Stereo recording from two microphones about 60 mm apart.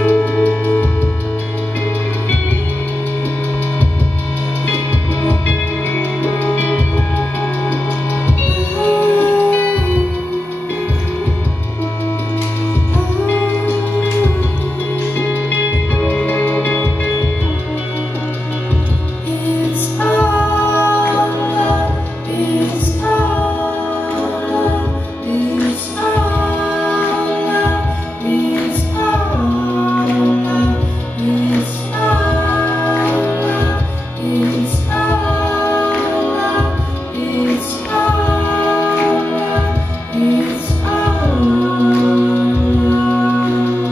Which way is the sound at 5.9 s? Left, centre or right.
Left.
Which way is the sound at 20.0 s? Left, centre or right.
Left.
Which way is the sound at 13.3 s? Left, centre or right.
Left.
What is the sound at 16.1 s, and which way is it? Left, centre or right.
Music, left.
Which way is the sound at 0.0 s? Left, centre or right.
Left.